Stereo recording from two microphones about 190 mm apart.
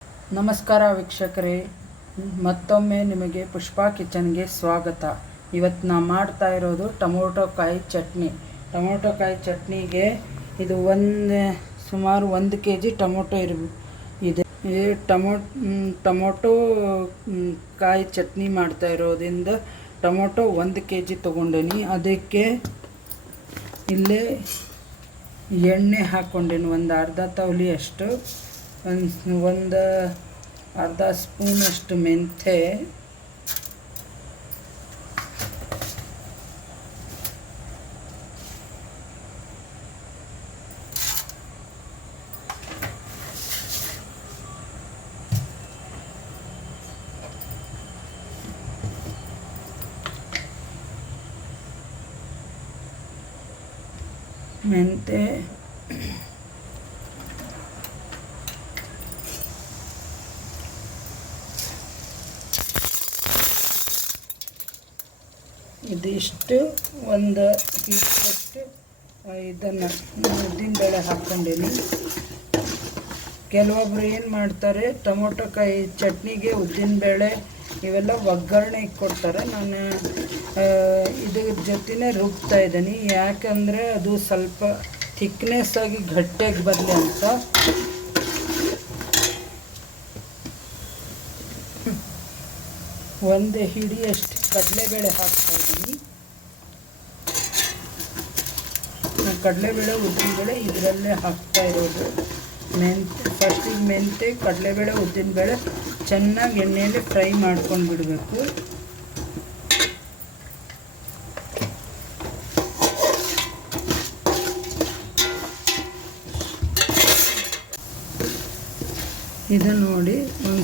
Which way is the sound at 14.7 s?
40° right (ahead or behind).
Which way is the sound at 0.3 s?
25° right (ahead or behind).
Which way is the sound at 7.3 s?
25° right (ahead or behind).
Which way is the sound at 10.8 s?
5° right (ahead or behind).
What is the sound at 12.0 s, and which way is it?
Speech, 15° right (ahead or behind).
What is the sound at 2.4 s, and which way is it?
Speech, 20° right (ahead or behind).